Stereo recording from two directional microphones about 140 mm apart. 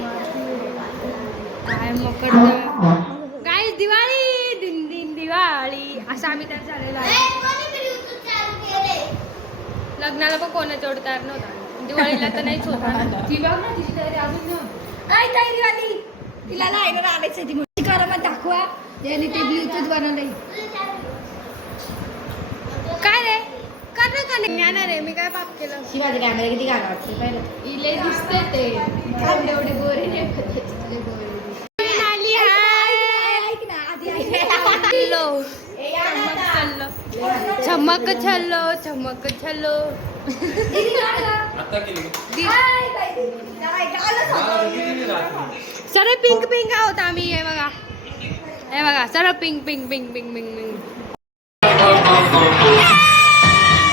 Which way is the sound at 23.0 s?
5° right (ahead or behind).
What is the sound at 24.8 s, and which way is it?
A woman's voice, 25° right (ahead or behind).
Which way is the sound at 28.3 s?
35° left (ahead or behind).